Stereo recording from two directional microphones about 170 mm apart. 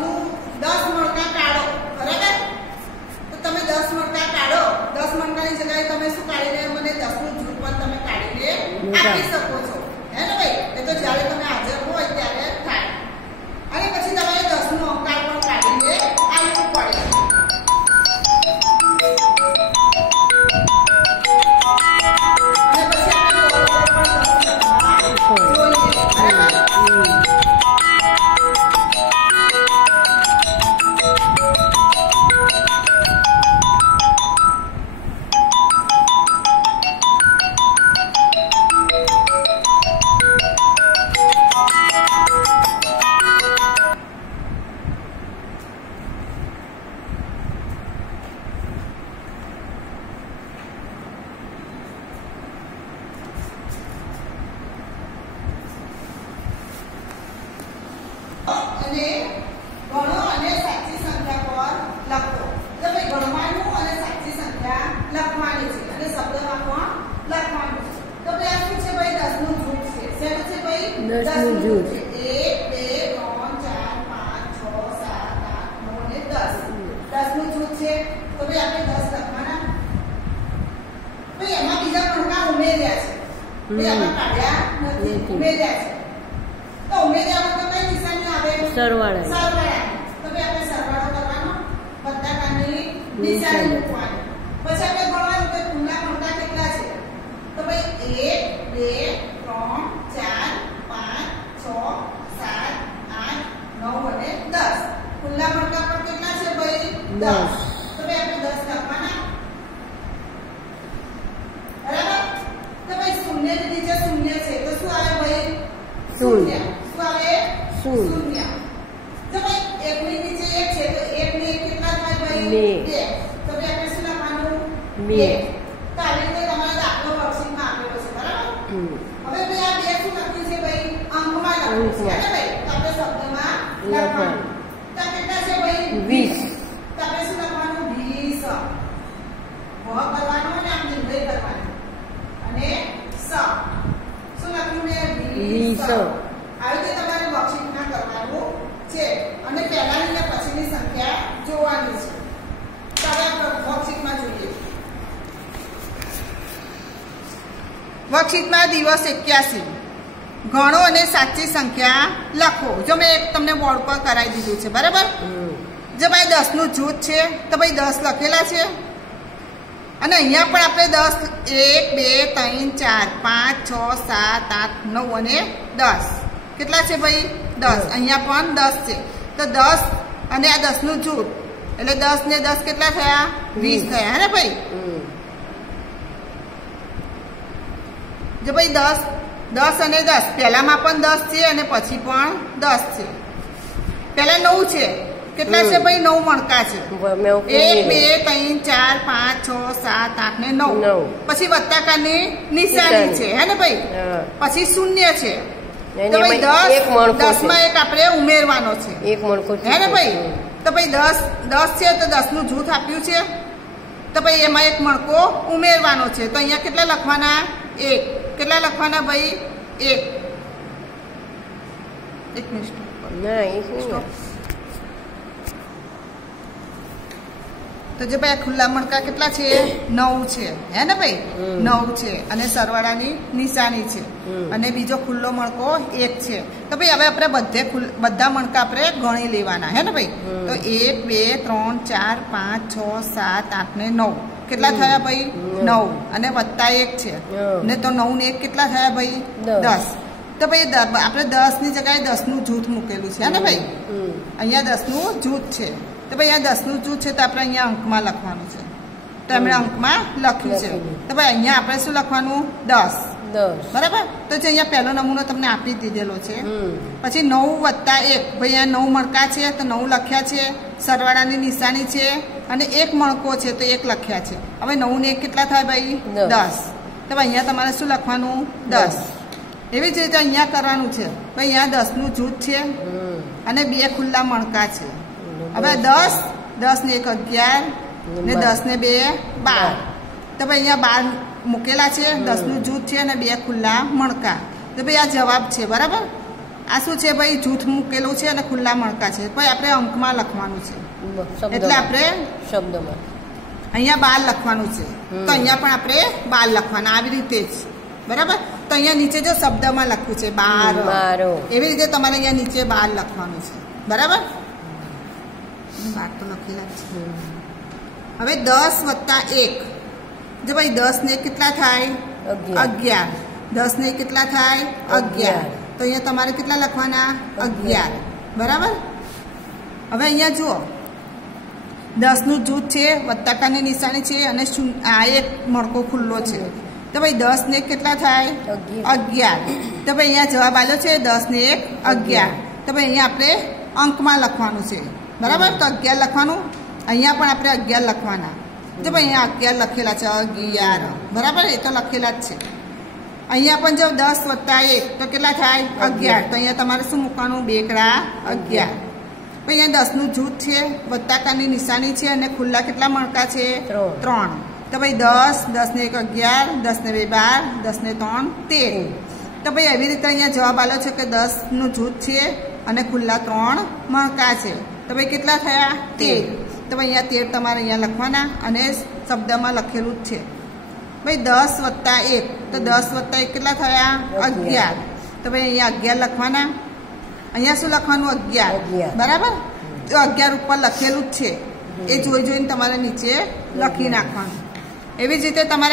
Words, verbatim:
દસ મણકા કાઢો, બરાબર? તો તમે દસ મણકા કાઢો, દસ મણકાની જગ્યાએ તમે શું કાઢીને મને દસ નું જૂથ પણ તમે કાઢીને આપી શકો છો, હે ને ભાઈ? એ તો જ્યારે તમે હાજર હોય ત્યારે થાય. અને પછી તમારે દસ નો અંકાર પણ કાઢીને આપવું પડે. અને ગણો અને સાચી સંખ્યા પર લખો. એટલે ભાઈ ગણવાનું અને સાચી સંખ્યા લખવાની છે અને શબ્દમાં પણ લખવાનું છે. તો ભાઈ આ શું છે ભાઈ? દસ નું જૂથ છે. શેનું છે ભાઈ? દસ નું જૂથ છે. એક, બે, ત્રણ, ચાર, પાંચ, છ, સાત, આઠ, નવ અને દસ. દસ નું જૂથ છે. તો ભાઈ આપણે દસ લખવાના. ભાઈ એમાં બીજા મણકા ઉમેર્યા છે. ભાઈ આમાં કાઢ્યા નથી, ઉમેર્યા છે. તો ઉમેર્યામાં તો કઈ નિશાની આવે? સરવાળા. સરવાળા. તો ભાઈ આપણે સરવાળો કરવાનો, બધાની નિશાની મૂકવાની. પછી આપણે ગણવાનું કે કુલના મણકા કેટલા છે. તો ભાઈ એક, બે, ત્રણ, ચાર, પાંચ, છ, સાત, આઠ, નવ અને દસ. કુલના મણકા પણ કેટલા છે ભાઈ? દસ. તો ભાઈ આપણે દસ લખવાના, બરાબર? તો ભાઈ શૂન્ય ની નીચે શૂન્ય છે તો શું આવે ભાઈ? શૂન્ય. શું આવે? શૂન્ય. જો ભાઈ એક ની નીચે એક છે તો એક ની એક કેટલા થાય ભાઈ? બે. તો ભાઈ આપણે શું લખવાનું? બે. તો આવી રીતે તમારા દાખલો વર્કશીટમાં આપેલો છે, બરાબર? હવે ભાઈ આ બે શું લખ્યું છે ભાઈ? અંકમાં લખ્યું છે, હે ભાઈ? તો આપણે શબ્દમાં લખવાનું. તો કેટલા છે ભાઈ? વીસ. તો આપણે શું લખવાનું? વીસ. વ કરવાનો અને આમ નિર્ણય કરવાનો અને સ. શું લખ્યું મેં? વીસ. આવી રીતે તમારે વર્કશીટમાં કરવાનું છે અને પહેલાની અને પછીની સંખ્યા જોવાની છે. તો હવે વર્કશીટમાં જોઈએ. વર્કશીટમાં દિવસ એક્યાસી ગણો અને સાચી સંખ્યા લખો. જો મેં તમને બોર્ડ પર કરાવી દીધું છે, બરાબર? જો ભાઈ દસ નું જૂથ છે તો ભાઈ દસ લખેલા છે અને અહીંયા પણ આપણે દસ, એક, બે, ત્રણ, ચાર, પાંચ, છ, સાત, આઠ, નવ અને દસ. કેટલા છે ભાઈ? દસ. અહીંયા પણ દસ છે. તો દસ અને આ દસ નું જૂથ એટલે દસ ને દસ કેટલા થયા? વીસ થયા, હે ને ભાઈ? જો ભાઈ દસ, દસ અને દસ પહેલામાં પણ દસ છે અને પછી પણ દસ છે. પહેલા નવ છે. કેટલા છે ભાઈ? નવ મણકા છે. એક, બે, ત્રણ, ચાર, પાંચ, છ, સાત, આઠ ને નવ. પછી વત્તાકારની નિશાની છે, હે ને ભાઈ? પછી શૂન્ય છે. તો ભાઈ દસ, દસ માં એક આપણે ઉમેરવાનો છે, એક મણકો, હે ને ભાઈ? તો ભાઈ દસ, દસ છે તો દસ નું જૂથ આપ્યું છે. तो भाई एमां एक मणको उमेरवानो छे तो अहींया केटला लखवाना एक केटला लखवाना भाई एक एक मिनिट ना स्टॉप तो जो भाई खुला मणका केटला छे नौ छे है ने भाई नौ छे अने सरवाळानी निशानी छे अने बीजो खुल्लो मणको एक छे तो भाई हवे आपणे बधे बधा मणका आपणे गणी लेवाना है ने भाई तो एक बे त्रण चार पांच छ सात आठ ने नौ केटला थया भाई नौ अने वत्ता एक छे ने तो नौ ने एक केटला थया भाई दस तो भाई आपणे दस नी जगह दस नु जूथ मूकेलुं छे ने भाई अहींया दस नु जूथ छे तो भाई दस नु जूथ है तो आप अंक में लखवानुं छे तो अमे अंक में लख्युं छे तो भाई अहींया आपणे शुं लखवानुं दस बराबर तो जो अहींया पहलो नमूनो तमने आपी दीधेलो छे पछी नौ वत्ता एक भाई अहींया नौ मणका छे तो नौ लख्या छे सरवाळानी निशानी छे अने एक मणको छे तो एक लख्या छे हवे नौ ने एक केटला थाय भाई दस तो भाई अहींया तमारे शुं लखवानुं दस एवी ज रीते अहींया करवानुं छे भाई अहींया दस नु जूथ छे अने बे खुल्ला मणका छे हवे दस दस ने एक अगियार ने दस ने बे बार तो भाई अहींया बार मूकेला छे दस नु जूथ छे ने बे खुल्ला मणका तो भाई आ जवाब छे बराबर आ शुं छे भाई जूथ मूकेलुं छे अने खुल्ला मणका छे भाई आपणे अंकमां लखवानुं छे એટલે આપણે શબ્દમાં अहींया बार लखवानुं छे तो अहींया पण आपणे बार लखवाना આવી રીતે જ बराबर तो अहींया नीचे जो शब्दमां લખ્યું છે બાર એવી રીતે તમારે अहींया नीचे बार લખવાનું છે बराबर बार तो लखेला छे हवे दस वत्ता एक जो भाई दस ने कितना थाय अगियार दस ने कितना थाय अगियार तो अहींया तमारे कितना लखवाना अगियार बराबर हवे अहींया जुओ दस नु जूथ छे वत्ताकानी निशानी छे अने आ एक मणको खुल्लो छे तो भाई दस ने कितना थाय अगियार तो भाई अहींया जवाब आव्यो छे दस ने एक अगियार तो भाई अहींया आपणे अंकमां लखवानुं छे बराबर तो अगियार लखवानुं अहींया पण आपणे अगियार लखवाना जो भाई अहींया अगियार लखेला छे अगियार बराबर ए तो लखेला ज छे अहींया पण जो दस वत्ता एक तो केटला थाय अगियार तो अहींया तमारे शुं मूकवानुं बेकड़ा अगियार भाई अहींया दस नु जूथ छे वत्ताकानी निशानी छे अने खुल्ला केटला मणका छे त्रण तो भाई दस दस ने एक अगियार दस ने बे बार दस ने त्रण तेर तो भाई एवी रीते अहींया जवाब आव्यो छे के दस नु जूथ छे अने खुल्ला त्रण मणका छे तो भाई केटला थया तेर तो भाई अहींया तेर तमारे अहींया लखवाना अने शब्दमां लखेलुं ज छे भाई दस वत्ता एक तो दस वत्ता एक केटला थया अगियार तो भाई अहींया अगियार लखवाना अहींया शुं लखवानुं अगियार बराबर तो अगियार उपर लखेलुं ज छे ए जोई जोईने तमारे नीचे लखी नाखवानुं एवी ज रीते तमारे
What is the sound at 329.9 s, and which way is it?
A woman's voice, 15° left (ahead or behind).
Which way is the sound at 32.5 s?
55° left (ahead or behind).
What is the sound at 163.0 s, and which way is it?
A woman's voice, 5° right (ahead or behind).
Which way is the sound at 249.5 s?
5° right (ahead or behind).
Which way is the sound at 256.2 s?
10° left (ahead or behind).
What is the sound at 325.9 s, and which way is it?
A woman's voice, 20° left (ahead or behind).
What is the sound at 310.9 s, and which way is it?
Speech, 5° left (ahead or behind).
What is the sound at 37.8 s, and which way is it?
Music, 55° left (ahead or behind).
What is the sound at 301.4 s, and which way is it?
A woman's voice, 15° left (ahead or behind).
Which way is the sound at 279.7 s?
10° left (ahead or behind).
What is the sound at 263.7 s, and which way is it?
A man's voice, 10° left (ahead or behind).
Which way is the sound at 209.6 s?
Centre (ahead or behind).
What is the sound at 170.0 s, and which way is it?
A man's voice, centre (ahead or behind).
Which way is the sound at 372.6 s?
15° left (ahead or behind).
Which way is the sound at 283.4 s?
10° left (ahead or behind).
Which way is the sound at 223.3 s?
5° left (ahead or behind).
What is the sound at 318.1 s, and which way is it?
A woman's voice, 20° left (ahead or behind).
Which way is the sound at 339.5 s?
Centre (ahead or behind).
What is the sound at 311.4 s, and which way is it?
A woman's voice, 20° left (ahead or behind).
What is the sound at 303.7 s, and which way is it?
A woman's voice, 10° left (ahead or behind).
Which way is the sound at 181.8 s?
Centre (ahead or behind).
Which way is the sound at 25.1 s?
55° left (ahead or behind).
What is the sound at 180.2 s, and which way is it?
A man's voice, centre (ahead or behind).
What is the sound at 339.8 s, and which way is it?
A woman's voice, 15° left (ahead or behind).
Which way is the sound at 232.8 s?
15° left (ahead or behind).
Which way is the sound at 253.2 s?
20° left (ahead or behind).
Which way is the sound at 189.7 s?
5° right (ahead or behind).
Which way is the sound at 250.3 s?
15° left (ahead or behind).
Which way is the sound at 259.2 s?
5° left (ahead or behind).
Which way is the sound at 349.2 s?
20° left (ahead or behind).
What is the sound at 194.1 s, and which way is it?
A woman's voice, 5° left (ahead or behind).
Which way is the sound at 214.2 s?
5° left (ahead or behind).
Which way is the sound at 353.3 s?
20° left (ahead or behind).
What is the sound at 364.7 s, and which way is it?
A woman's voice, 10° left (ahead or behind).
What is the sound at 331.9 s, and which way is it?
A woman's voice, 15° left (ahead or behind).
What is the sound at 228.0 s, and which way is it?
A man's voice, centre (ahead or behind).